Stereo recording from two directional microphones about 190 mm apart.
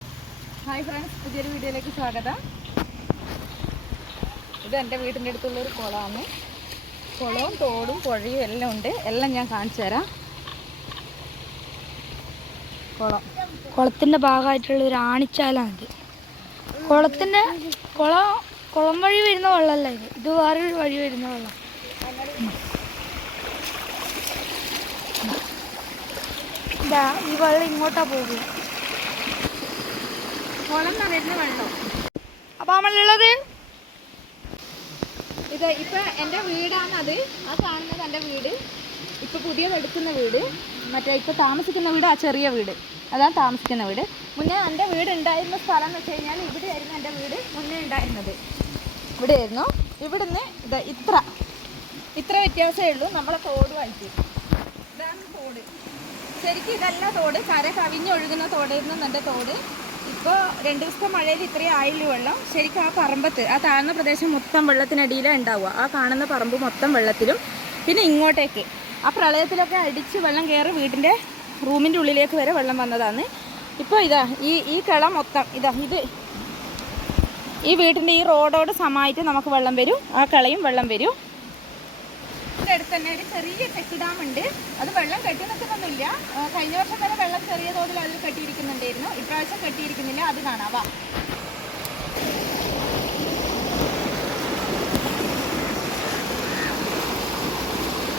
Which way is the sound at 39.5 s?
35° left (ahead or behind).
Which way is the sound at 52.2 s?
50° right (ahead or behind).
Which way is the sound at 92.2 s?
45° left (ahead or behind).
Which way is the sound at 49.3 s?
20° left (ahead or behind).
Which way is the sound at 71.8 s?
30° right (ahead or behind).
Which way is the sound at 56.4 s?
55° right (ahead or behind).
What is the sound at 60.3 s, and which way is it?
Speech, 45° right (ahead or behind).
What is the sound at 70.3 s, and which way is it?
Speech, 55° right (ahead or behind).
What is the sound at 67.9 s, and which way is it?
Speech, 30° right (ahead or behind).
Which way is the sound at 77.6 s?
25° right (ahead or behind).